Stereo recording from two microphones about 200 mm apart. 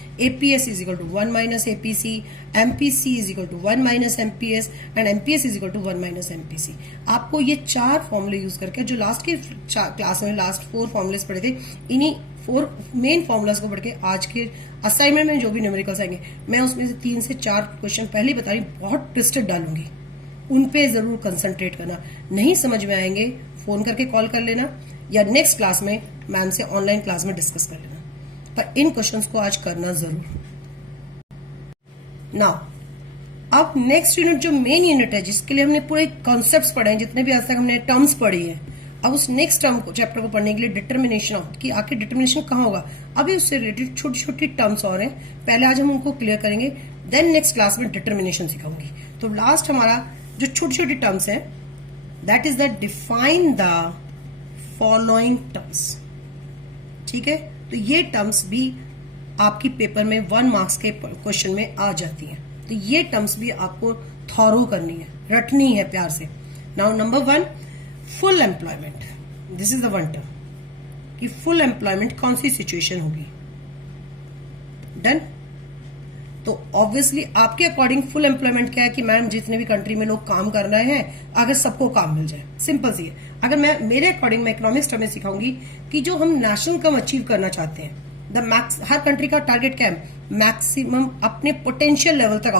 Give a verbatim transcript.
A P S is equal to one minus A P C, M P C is equal to one minus M P S and M P S is equal to one minus M P C. आपको ये चार फॉर्मूले use करके, जो last के class में last four formulas पढ़े थे, इन्हीं फोर मेन फॉर्मूलाज को पढ़ के आज के असाइनमेंट में जो भी न्यूमेरिकल्स आएंगे मैं उसमें से तीन से चार क्वेश्चन पहले बता रही बहुत ट्विस्टेड डालूंगी, उन पे जरूर कंसंट्रेट करना। नहीं समझ में आएंगे फोन करके कॉल कर लेना या नेक्स्ट क्लास में मैम से ऑनलाइन क्लास में डिस्कस कर लेना, पर इन क्वेश्चंस को आज करना जरूर। नाउ अब नेक्स्ट यूनिट जो मेन यूनिट है जिसके लिए हमने पूरे कॉन्सेप्ट्स पढ़े हैं, जितने भी आज तक हमने टर्म्स पढ़ी है, अब उस नेक्स्ट टर्म को चैप्टर को पढ़ने के लिए डिटर्मिनेशन ऑफ कि आखिर डिटर्मिनेशन कहाँ होगा, अभी उससे रिलेटेड छोटी छोटी टर्म्स और हैं, पहले आज हम उनको क्लियर करेंगे, देन नेक्स्ट क्लास में डिटर्मिनेशन सिखाऊंगी। तो लास्ट हमारा जो छोटी छोटी टर्म्स है that is the define the following terms. ठीक है, तो ये टर्म्स भी आपकी पेपर में वन मार्क्स के क्वेश्चन में आ जाती हैं, तो ये टर्म्स भी आपको थॉरो करनी है, रटनी है प्यार से। Now number one, full employment, this is the one term कि फुल एम्प्लॉयमेंट कौन सी सिचुएशन होगी। डन। तो ऑब्वियसली आपके अकॉर्डिंग फुल एम्प्लॉयमेंट क्या है कि मैम जितने भी कंट्री में लोग काम कर रहे हैं अगर सबको काम मिल जाए, सिंपल सी है। अगर मैं मेरे अकॉर्डिंग मैं इकोनॉमिक्स टर्म में सिखाऊंगी कि जो हम नेशनल इनकम अचीव करना चाहते हैं, द मैक्स, हर कंट्री का टारगेट क्या है, मैक्सिमम अपने पोटेंशियल लेवल तक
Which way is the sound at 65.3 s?
45° right (ahead or behind).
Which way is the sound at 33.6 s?
60° right (ahead or behind).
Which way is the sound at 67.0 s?
65° right (ahead or behind).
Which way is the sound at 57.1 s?
60° right (ahead or behind).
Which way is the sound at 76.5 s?
55° right (ahead or behind).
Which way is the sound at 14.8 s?
45° right (ahead or behind).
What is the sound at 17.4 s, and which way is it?
A woman's voice, 40° right (ahead or behind).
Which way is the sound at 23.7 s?
40° right (ahead or behind).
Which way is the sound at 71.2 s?
60° right (ahead or behind).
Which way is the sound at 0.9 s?
45° right (ahead or behind).